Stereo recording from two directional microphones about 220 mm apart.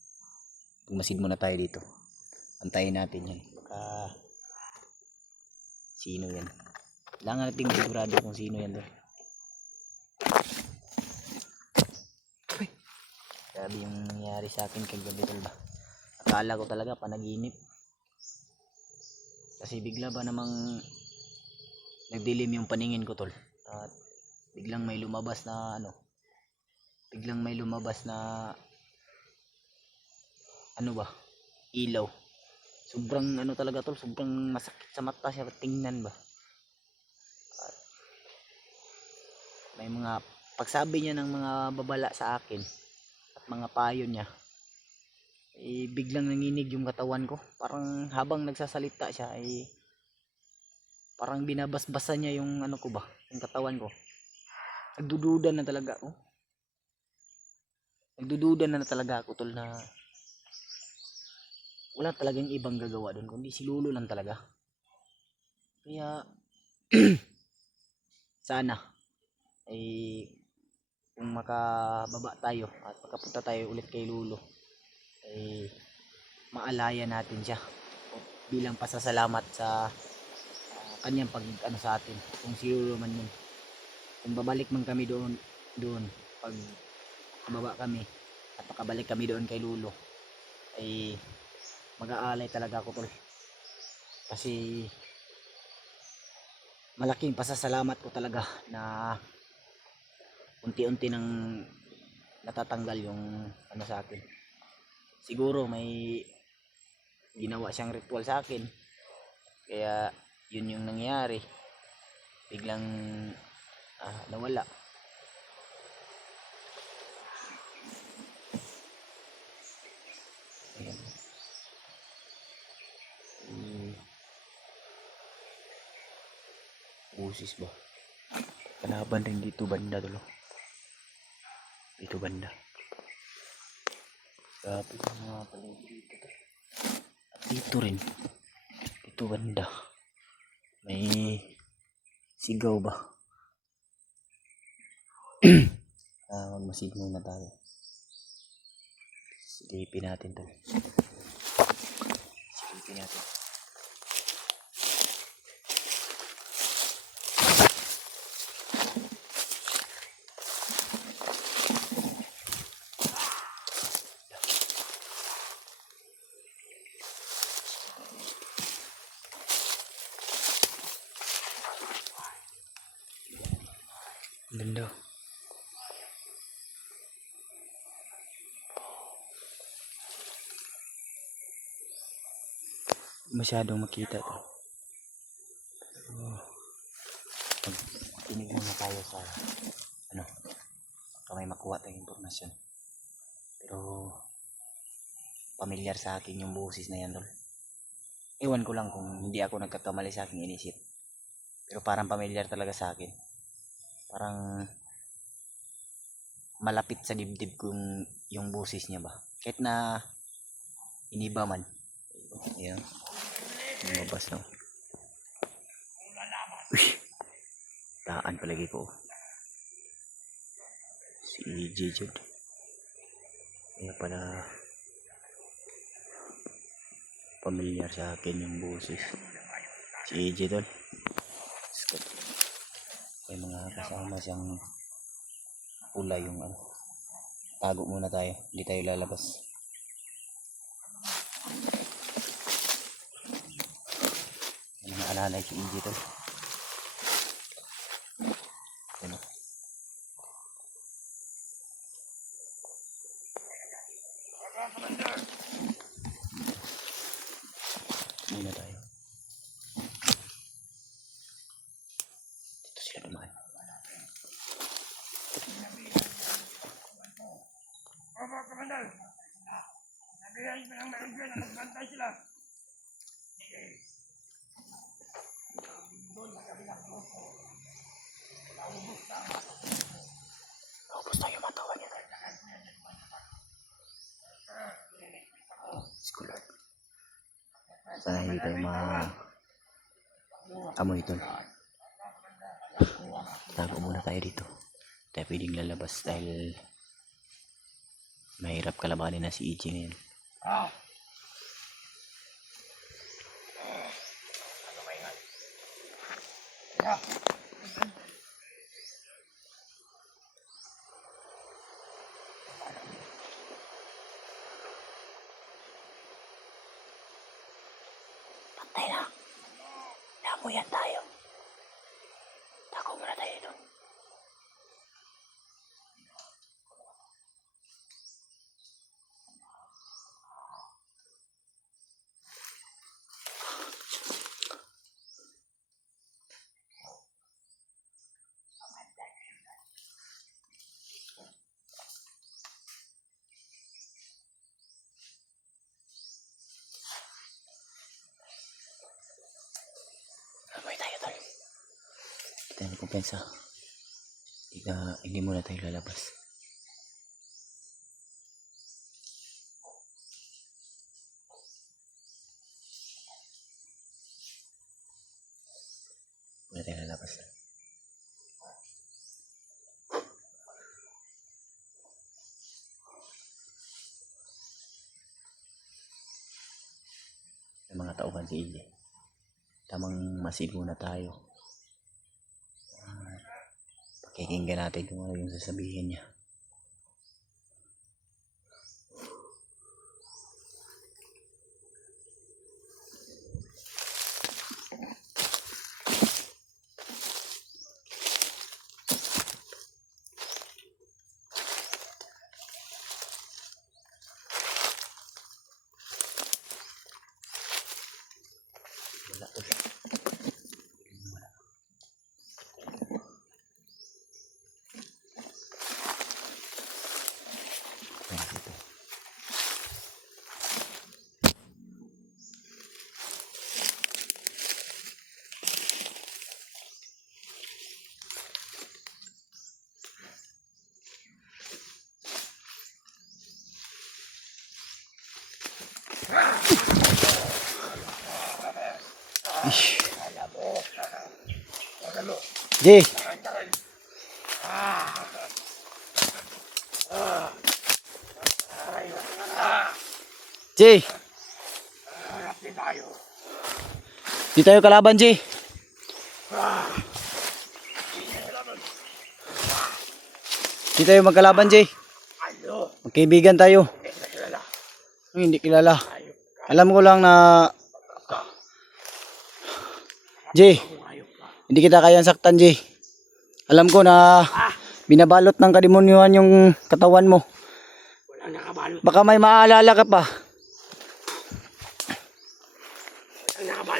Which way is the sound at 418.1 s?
Centre (ahead or behind).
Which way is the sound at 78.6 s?
Centre (ahead or behind).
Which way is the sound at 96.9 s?
Centre (ahead or behind).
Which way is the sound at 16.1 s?
5° left (ahead or behind).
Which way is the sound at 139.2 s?
10° left (ahead or behind).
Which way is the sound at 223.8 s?
15° right (ahead or behind).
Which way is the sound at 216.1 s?
10° right (ahead or behind).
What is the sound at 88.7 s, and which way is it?
Speech, centre (ahead or behind).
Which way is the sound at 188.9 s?
15° left (ahead or behind).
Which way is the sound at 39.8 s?
Centre (ahead or behind).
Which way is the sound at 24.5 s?
Centre (ahead or behind).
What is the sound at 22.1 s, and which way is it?
Speech, centre (ahead or behind).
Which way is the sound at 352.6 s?
10° right (ahead or behind).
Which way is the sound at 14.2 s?
15° right (ahead or behind).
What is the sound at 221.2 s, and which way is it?
Speech, 10° right (ahead or behind).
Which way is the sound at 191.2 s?
5° right (ahead or behind).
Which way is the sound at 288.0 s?
10° left (ahead or behind).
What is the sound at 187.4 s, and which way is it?
Bird flight, centre (ahead or behind).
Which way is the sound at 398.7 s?
20° right (ahead or behind).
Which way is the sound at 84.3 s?
5° right (ahead or behind).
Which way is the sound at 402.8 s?
15° right (ahead or behind).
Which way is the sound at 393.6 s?
5° right (ahead or behind).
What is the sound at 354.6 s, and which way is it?
Speech, 10° right (ahead or behind).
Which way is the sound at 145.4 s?
10° left (ahead or behind).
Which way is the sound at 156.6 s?
25° right (ahead or behind).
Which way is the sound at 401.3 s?
20° right (ahead or behind).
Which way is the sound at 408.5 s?
10° right (ahead or behind).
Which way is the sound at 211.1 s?
Centre (ahead or behind).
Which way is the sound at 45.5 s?
5° right (ahead or behind).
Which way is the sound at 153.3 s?
15° right (ahead or behind).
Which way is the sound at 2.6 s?
35° left (ahead or behind).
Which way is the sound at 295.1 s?
Centre (ahead or behind).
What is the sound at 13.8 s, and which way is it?
Speech, 15° right (ahead or behind).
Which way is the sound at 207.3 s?
Centre (ahead or behind).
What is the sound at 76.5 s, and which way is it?
Speech, centre (ahead or behind).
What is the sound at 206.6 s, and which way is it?
A man's voice, centre (ahead or behind).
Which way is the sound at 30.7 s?
Centre (ahead or behind).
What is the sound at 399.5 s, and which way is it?
Crunch, 20° right (ahead or behind).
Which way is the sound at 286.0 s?
15° left (ahead or behind).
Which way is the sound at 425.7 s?
35° right (ahead or behind).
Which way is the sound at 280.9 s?
20° left (ahead or behind).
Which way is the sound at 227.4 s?
10° right (ahead or behind).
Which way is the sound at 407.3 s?
5° right (ahead or behind).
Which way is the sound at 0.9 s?
25° left (ahead or behind).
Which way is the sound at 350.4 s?
Centre (ahead or behind).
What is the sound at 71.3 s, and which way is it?
Speech, 5° right (ahead or behind).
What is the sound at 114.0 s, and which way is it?
A man's voice, centre (ahead or behind).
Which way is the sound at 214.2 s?
10° right (ahead or behind).